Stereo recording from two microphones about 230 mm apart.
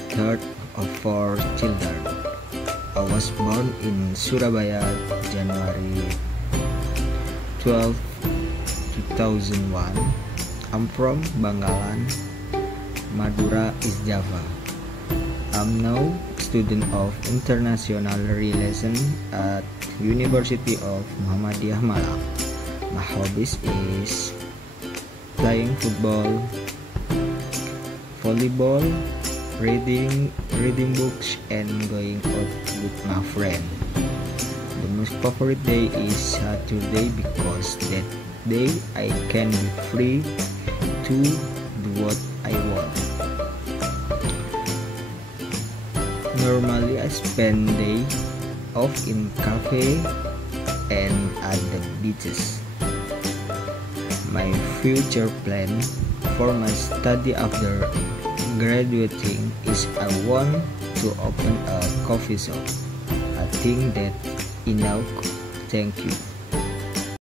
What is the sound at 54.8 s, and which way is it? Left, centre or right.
Speech, centre.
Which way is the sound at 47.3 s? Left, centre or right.
Centre.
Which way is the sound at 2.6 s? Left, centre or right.
Centre.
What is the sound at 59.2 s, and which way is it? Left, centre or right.
Speech, centre.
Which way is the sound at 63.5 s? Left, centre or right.
Centre.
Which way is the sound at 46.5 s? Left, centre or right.
Centre.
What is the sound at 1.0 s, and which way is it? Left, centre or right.
Speech, centre.